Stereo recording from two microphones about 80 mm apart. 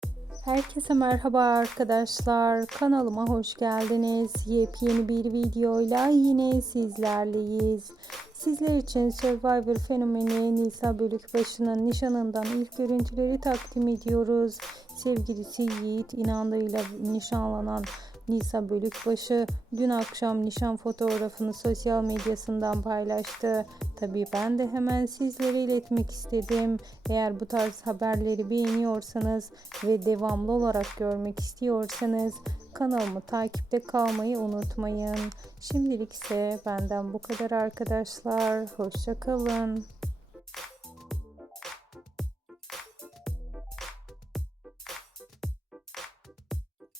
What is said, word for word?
Herkese merhaba arkadaşlar, kanalıma hoş geldiniz. Yepyeni bir videoyla yine sizlerleyiz. Sizler için Survivor fenomeni Nisa Bölükbaşı'nın nişanından ilk görüntüleri takdim ediyoruz. Sevgilisi Yiğit İnandı ile nişanlanan Nisa Bölükbaşı dün akşam nişan fotoğrafını sosyal medyasından paylaştı. Tabii ben de hemen sizlere iletmek istedim. Eğer bu tarz haberleri beğeniyorsanız ve devamlı olarak görmek istiyorsanız kanalımı takipte kalmayı unutmayın. Şimdilik ise benden bu kadar arkadaşlar. Hoşça kalın.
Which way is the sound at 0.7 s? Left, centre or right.
Right.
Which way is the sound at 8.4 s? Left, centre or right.
Right.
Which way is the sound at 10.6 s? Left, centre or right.
Right.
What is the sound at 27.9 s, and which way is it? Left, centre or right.
Speech, right.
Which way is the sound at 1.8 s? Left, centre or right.
Right.